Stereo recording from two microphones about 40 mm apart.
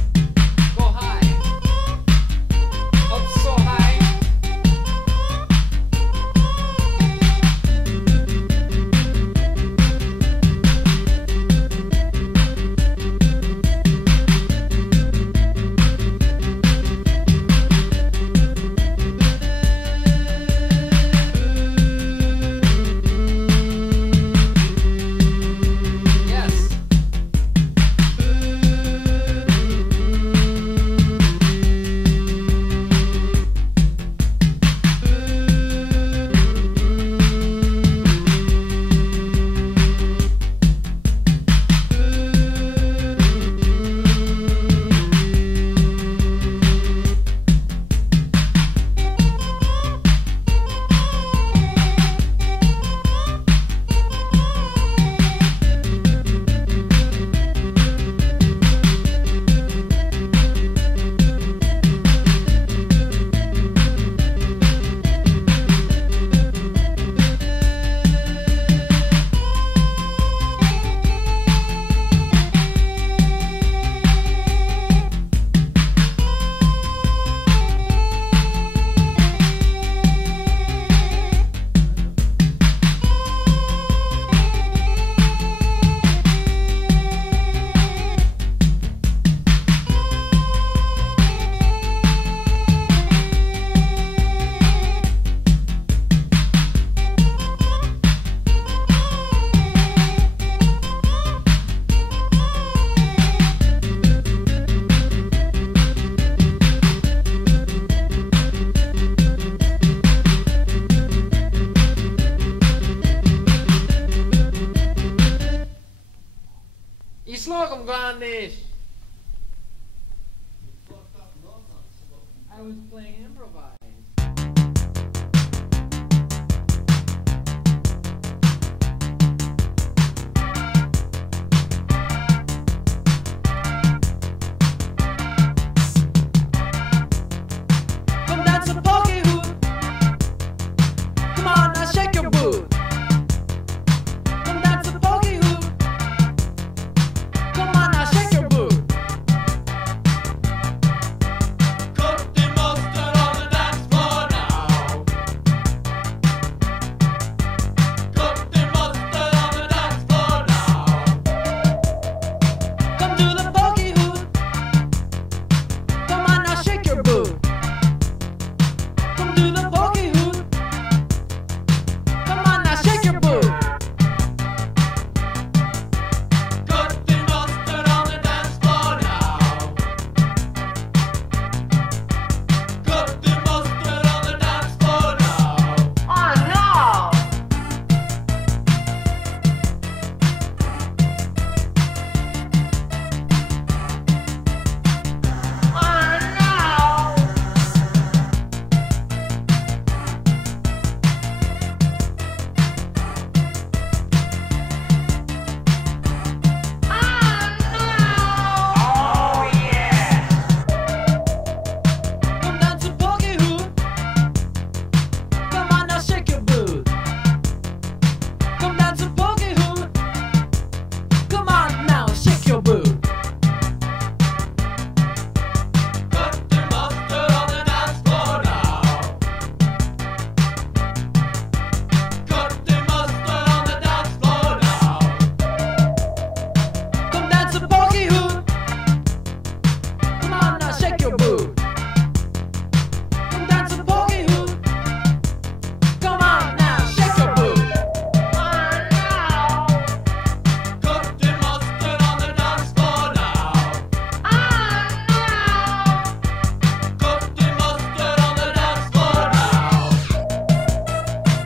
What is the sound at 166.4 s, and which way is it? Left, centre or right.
Music, centre.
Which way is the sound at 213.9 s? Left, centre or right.
Centre.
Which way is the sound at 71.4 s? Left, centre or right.
Right.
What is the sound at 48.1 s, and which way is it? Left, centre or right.
Music, right.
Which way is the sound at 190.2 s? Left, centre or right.
Centre.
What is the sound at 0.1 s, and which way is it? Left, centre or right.
Music, right.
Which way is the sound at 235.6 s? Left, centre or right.
Centre.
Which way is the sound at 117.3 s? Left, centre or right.
Right.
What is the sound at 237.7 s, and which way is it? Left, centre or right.
Music, centre.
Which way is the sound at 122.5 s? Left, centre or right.
Right.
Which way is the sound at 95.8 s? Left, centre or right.
Right.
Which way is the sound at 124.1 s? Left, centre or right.
Centre.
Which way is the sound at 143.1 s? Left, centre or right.
Centre.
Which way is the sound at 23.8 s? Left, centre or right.
Right.